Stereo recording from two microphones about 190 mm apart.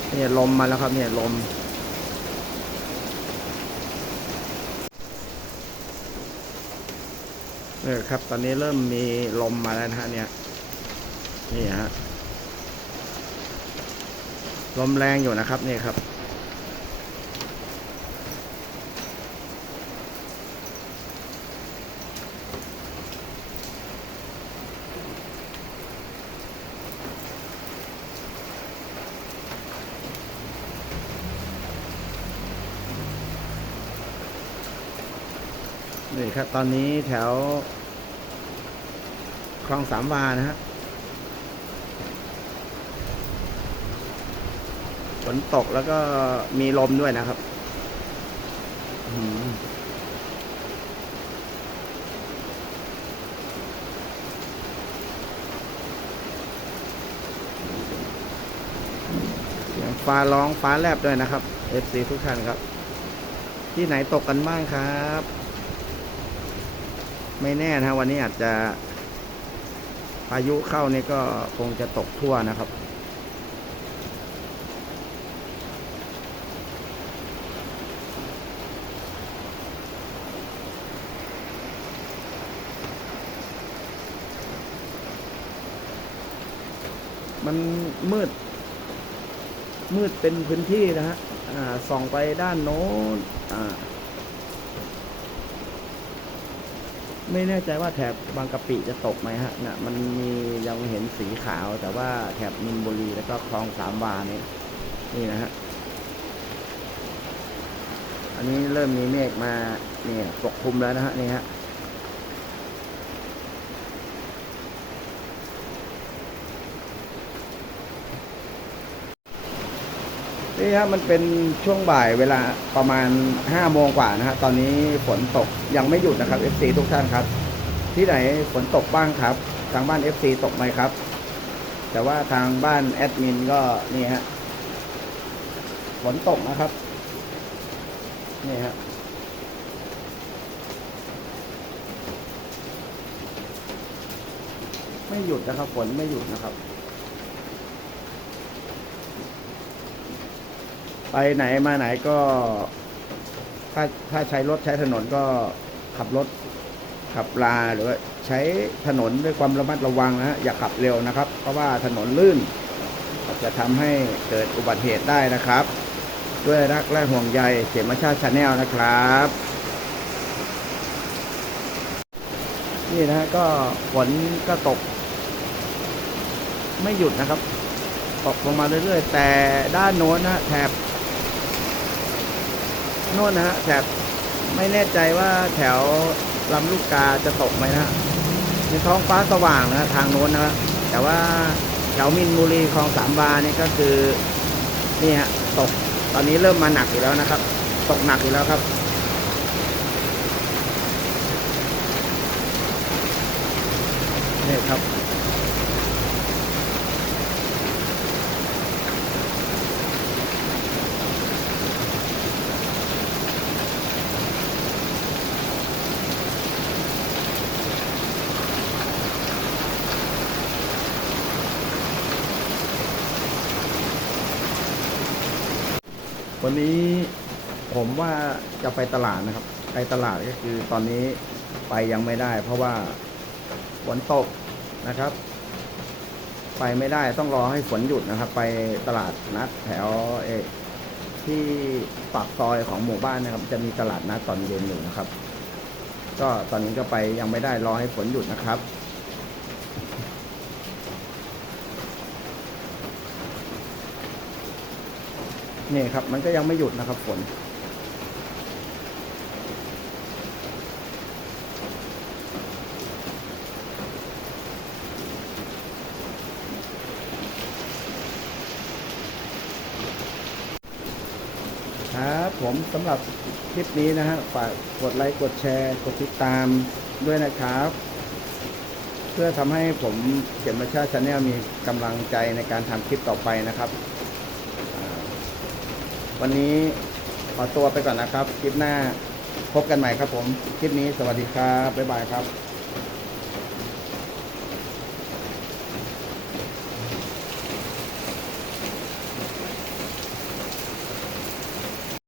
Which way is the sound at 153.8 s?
5° left (ahead or behind).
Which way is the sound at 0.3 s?
Centre (ahead or behind).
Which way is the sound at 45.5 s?
Centre (ahead or behind).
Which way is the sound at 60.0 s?
Centre (ahead or behind).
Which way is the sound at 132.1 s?
10° left (ahead or behind).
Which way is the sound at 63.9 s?
Centre (ahead or behind).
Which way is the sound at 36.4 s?
Centre (ahead or behind).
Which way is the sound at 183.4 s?
Centre (ahead or behind).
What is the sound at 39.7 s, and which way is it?
Speech, centre (ahead or behind).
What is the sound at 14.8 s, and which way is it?
Speech, centre (ahead or behind).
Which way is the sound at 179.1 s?
Centre (ahead or behind).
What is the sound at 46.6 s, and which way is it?
Speech, 5° left (ahead or behind).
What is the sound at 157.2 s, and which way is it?
Speech, centre (ahead or behind).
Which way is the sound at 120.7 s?
Centre (ahead or behind).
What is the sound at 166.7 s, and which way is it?
Speech, 5° left (ahead or behind).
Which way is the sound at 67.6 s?
Centre (ahead or behind).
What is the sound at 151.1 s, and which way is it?
Speech, 5° left (ahead or behind).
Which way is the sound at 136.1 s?
25° left (ahead or behind).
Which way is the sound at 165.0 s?
5° left (ahead or behind).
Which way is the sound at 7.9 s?
Centre (ahead or behind).